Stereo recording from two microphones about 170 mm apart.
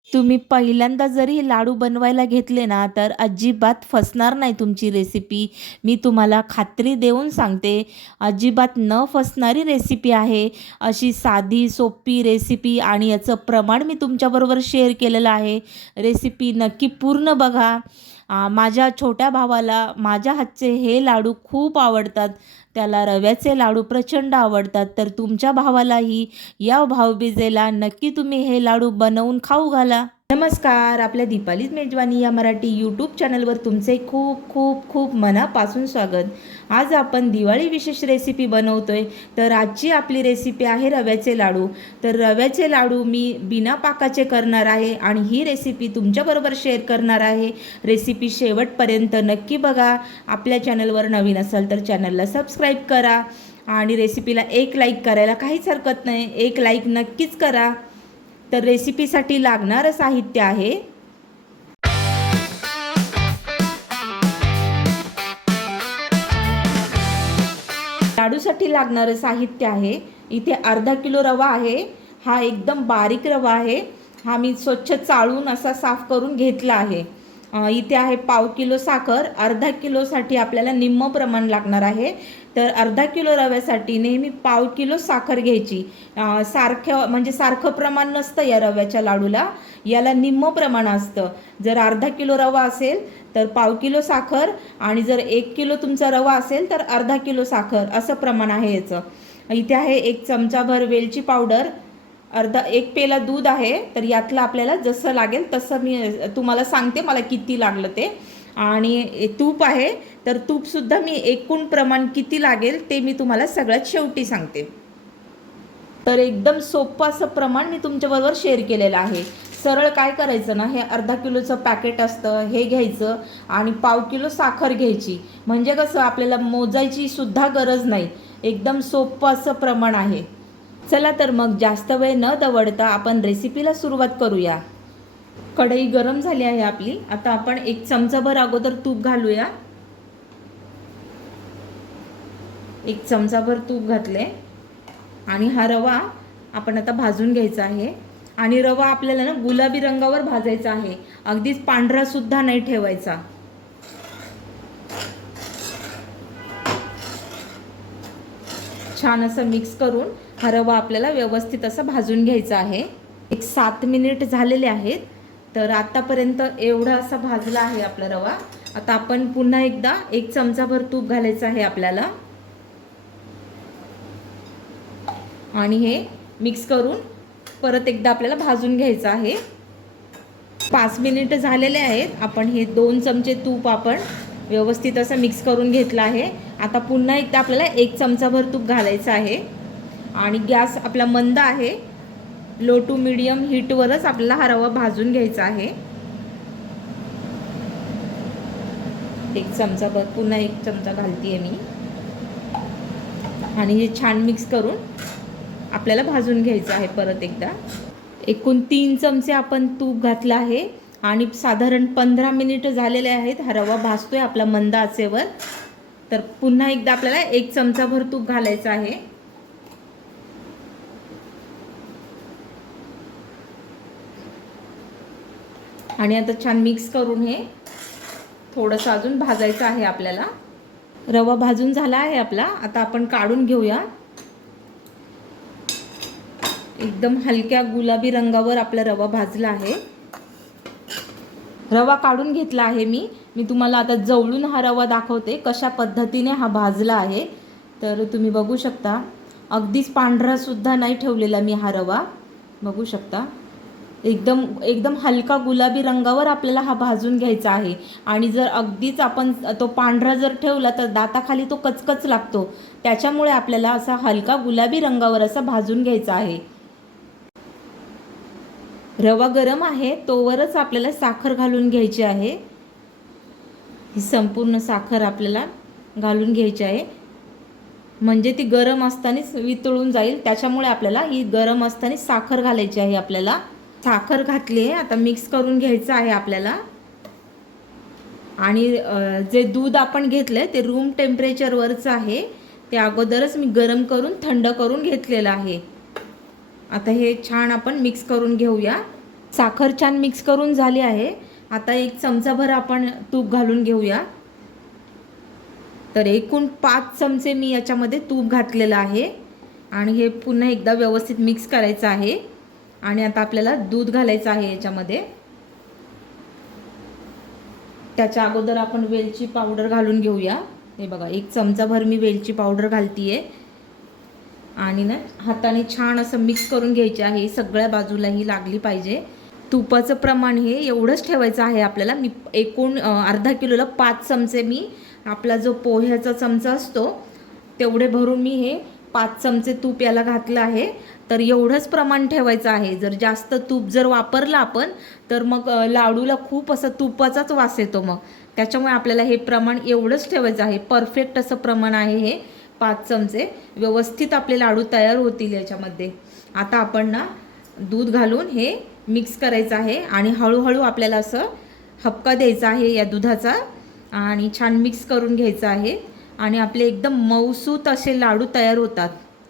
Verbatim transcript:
तुम्ही पहिल्यांदा जरी हे लाडू बनवायला घेतले ना, तर अजिबात फसणार नाही तुमची रेसिपी. मी तुम्हाला खात्री देऊन सांगते, अजिबात न फसणारी रेसिपी आहे. अशी साधी सोपी रेसिपी आणि याचं प्रमाण मी तुमच्याबरोबर शेअर केलेलं आहे. रेसिपी नक्की पूर्ण बघा. आ, माझ्या छोट्या भावाला माझ्या हातचे हे लाडू खूप आवडतात. त्याला रव्याचे लाडू प्रचंड आवडतात. तर तुमच्या भावालाही या भाऊबीजेला नक्की तुम्ही हे लाडू बनवून खाऊ घाला. नमस्कार, आपल्या दीपालीच मेजवानी या मराठी यूट्यूब चॅनलवर तुमचे खूप खूप खूप मनापासून स्वागत. आज आपण दिवाळी विशेष रेसिपी बनवतोय. तर आजची आपली रेसिपी आहे रव्याचे लाडू. तर रव्याचे लाडू मी बिना पाकाचे करणार आहे आणि ही रेसिपी तुमच्याबरोबर शेअर करणार आहे. रेसिपी शेवटपर्यंत नक्की बघा. आपल्या चॅनलवर नवीन असाल तर चॅनलला सबस्क्राईब करा आणि रेसिपीला एक लाईक करायला काहीच हरकत नाही. एक लाईक नक्कीच करा. तर रेसिपीसाठी लागणारं साहित्य आहे लाडूसाठी लागणारं साहित्य आहे इथे अर्धा किलो रवा आहे. हा एकदम बारीक रवा आहे. हा मी स्वच्छ चाळून असा साफ करून घेतला आहे. इथे आहे पाव किलो साखर. अर्धा किलोसाठी आपल्याला निम्म प्रमाण लागणार आहे. तर अर्धा किलो रव्यासाठी नेहमी पाव किलो साखर घ्यायची. सारखं म्हणजे सारखं प्रमाण नसतं या रव्याच्या लाडूला, याला निम्म प्रमाण असतं. जर अर्धा किलो रवा असेल तर पाव किलो साखर आणि जर एक किलो तुमचा रवा असेल तर अर्धा किलो साखर असं प्रमाण आहे याचं. इथे आहे एक चमचाभर वेलची पावडर, अर्धा एक पेला दूध आहे. तर यातलं आपल्याला जसं लागेल तसं मी तुम्हाला सांगते मला किती लागलं ते. आणि तूप आहे. तर तूपसुद्धा मी एकूण प्रमाण किती लागेल ते मी तुम्हाला सगळ्यात शेवटी सांगते. तर एकदम सोपं असं प्रमाण मी तुमच्याबरोबर शेअर केलेलं आहे. सरळ काय करायचं ना, हे अर्धा किलोचं पॅकेट असतं हे घ्यायचं आणि पाव किलो साखर घ्यायची. म्हणजे कसं आपल्याला मोजायची सुद्धा गरज नाही. एकदम सोपं असं प्रमाण आहे. चला तर मग जास्त वेळ न दवडता आपण रेसिपीला सुरुवात करूया. कढई गरम झाली आहे आपली. आता आपण एक चमचाभर अगोदर तूप घालूया. एक चमचाभर तूप घातले आणि हा रवा आपण आता भाजून घ्यायचा आहे. आणि रवा आपल्याला ना गुलाबी रंगावर भाजायचा आहे. अगदीच पांढरा सुद्धा नाही ठेवायचा. छान असं मिक्स करून हा रवा आपल्याला व्यवस्थित असं भाजून घ्यायचा आहे. एक सात मिनिट झालेले आहेत. तर आतापर्यंत एवढा असा भाजला आहे आपला रवा. आता आपण पुन्हा एकदा एक चमचाभर तूप घालायचं आहे आपल्याला आणि हे मिक्स करून परत एकदा आपल्याला भाजून घ्यायचं आहे. पाच मिनिट झालेले आहेत. आपण हे दोन चमचे तूप आपण व्यवस्थित असं मिक्स करून घेतलं आहे. आता पुन्हा एकदा आपल्याला एक चमचाभर तूप घालायचं आहे. आणि गॅस आपला मंद आहे, लो टू मीडियम हीटवरच आपल्याला हा रवा भाजून घ्यायचा आहे। एक चमचा भर, पुन्हा एक चमचा घालते मी आणि हे छान मिक्स करून आपल्याला भाजून घ्यायचं आहे। परत एकदा एकूण तीन चमचे आपण तूप घातलं आहे आणि साधारण पंधरा मिनिट झालेले आहेत। हा रवा भाजतोय आपला मंद आचेवर। तर पुन्हा एकदा आपल्याला एक चमचा भर तूप घालायचं आहे। आणि आता छान मिक्स करून हे थोडंसं अजून भाजायचं आहे आपल्याला। रवा भाजून झाला आहे आपला, आता आपण काढून घेऊया। एकदम हलक्या गुलाबी रंगावर आपला रवा भाजला आहे। रवा काढून घेतला आहे मी मी तुम्हाला आता जवळून हा रवा दाखवते कशा पद्धतीने हा भाजला आहे। तर तुम्ही बघू शकता, अगदीच पांढरा सुद्धा नाही ठेवलेला मी हा रवा, बघू शकता एकदम एकदम हलका गुलाबी रंगावर आपल्याला हा भाजून घ्यायचा आहे। आणि जर अगदीच आपण तो पांढरा जर ठेवला तर दाताखाली तो कचकच लागतो, त्याच्यामुळे आपल्याला असा हलका गुलाबी रंगावर असा भाजून घ्यायचा आहे। रवा गरम आहे तोवरच आपल्याला साखर घालून घ्यायची आहे। ही संपूर्ण साखर आपल्याला घालून घ्यायची आहे, म्हणजे ती गरम असतानाच वितळून जाईल, त्याच्यामुळे आपल्याला ही गरम असताना साखर घालायची आहे। आपल्याला साखर घातली आहे, आता मिक्स करून घ्यायचं आहे आपल्याला। आणि जे दूध आपण घेतलंय ते रूम टेम्परेचरवरचं आहे, ते अगोदरच मी गरम करून थंड करून घेतलेलं आहे। आता हे छान आपण मिक्स करून घेऊया। साखर छान मिक्स करून झाली आहे, आता एक चमचाभर आपण तूप घालून घेऊया। तर एकूण पाच चमचे मी याच्यामध्ये तूप घातलेलं आहे आणि हे पुन्हा एकदा व्यवस्थित मिक्स करायचं आहे। आणि आता आपल्याला दूध घालायचं आहे याच्यामध्ये। त्याच्या अगोदर आपण वेलची पावडर घालून घेऊया। हे बघा, एक चमचाभर मी वेलची पावडर घालतीये आणि ना हाताने छान असं मिक्स करून घ्यायचे आहे, सगळ्या बाजूलाही लागली पाहिजे। तुपाचं प्रमाण हे एवढंच ठेवायचं आहे आपल्याला। मी एकूण अर्धा किलोला पाच चमचे मी आपला जो पोह्याचा चमचा असतो तेवढे भरून मी हे पाच चमचे तूप याला घातलं आहे। तर एवढंच प्रमाण ठेवायचं आहे। जर जास्त तूप जर वापरलं आपण तर मग लाडूला खूप असं तुपाचाच वास येतो, मग त्याच्यामुळे आपल्याला हे प्रमाण एवढंच ठेवायचं आहे। परफेक्ट असं प्रमाण आहे हे पाच चमचे, व्यवस्थित आपले लाडू तयार होतील याच्यामध्ये। आता आपण ना दूध घालून हे मिक्स करायचं आहे आणि हळूहळू आपल्याला असं हपका द्यायचा आहे या दुधाचा आणि छान मिक्स करून घ्यायचं आहे आणि आपले एकदम मऊसूत असे लाडू तयार होतात।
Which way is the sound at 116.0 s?
25° left (ahead or behind).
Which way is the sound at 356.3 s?
70° left (ahead or behind).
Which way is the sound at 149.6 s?
65° left (ahead or behind).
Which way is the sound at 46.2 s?
40° left (ahead or behind).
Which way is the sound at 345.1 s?
50° left (ahead or behind).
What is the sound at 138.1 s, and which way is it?
A woman's voice, 35° left (ahead or behind).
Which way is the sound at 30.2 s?
45° left (ahead or behind).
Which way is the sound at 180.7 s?
45° left (ahead or behind).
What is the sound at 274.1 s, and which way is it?
A woman's voice, 40° left (ahead or behind).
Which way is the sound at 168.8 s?
60° left (ahead or behind).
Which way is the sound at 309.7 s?
70° left (ahead or behind).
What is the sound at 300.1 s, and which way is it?
A woman's voice, 35° left (ahead or behind).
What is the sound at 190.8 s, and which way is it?
A woman's voice, 50° left (ahead or behind).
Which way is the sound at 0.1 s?
40° right (ahead or behind).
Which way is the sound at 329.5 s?
70° left (ahead or behind).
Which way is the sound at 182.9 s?
35° left (ahead or behind).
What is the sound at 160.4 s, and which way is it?
A woman's voice, 60° left (ahead or behind).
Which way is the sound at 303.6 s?
55° left (ahead or behind).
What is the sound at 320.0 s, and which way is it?
A woman's voice, 45° left (ahead or behind).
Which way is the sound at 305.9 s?
60° left (ahead or behind).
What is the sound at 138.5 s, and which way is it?
A woman's voice, 30° left (ahead or behind).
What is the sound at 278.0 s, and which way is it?
A woman's voice, 45° left (ahead or behind).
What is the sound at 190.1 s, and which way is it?
A woman's voice, 35° left (ahead or behind).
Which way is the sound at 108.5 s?
50° left (ahead or behind).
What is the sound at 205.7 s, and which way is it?
A woman's voice, 55° left (ahead or behind).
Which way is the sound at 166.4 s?
70° left (ahead or behind).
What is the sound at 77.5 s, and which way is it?
A woman's voice, 45° left (ahead or behind).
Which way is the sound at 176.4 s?
85° left.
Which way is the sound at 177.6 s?
70° left (ahead or behind).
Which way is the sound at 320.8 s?
30° left (ahead or behind).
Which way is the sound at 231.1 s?
35° left (ahead or behind).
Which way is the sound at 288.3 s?
55° left (ahead or behind).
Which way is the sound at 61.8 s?
Centre (ahead or behind).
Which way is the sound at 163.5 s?
35° left (ahead or behind).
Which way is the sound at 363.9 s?
85° left.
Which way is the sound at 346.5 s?
60° left (ahead or behind).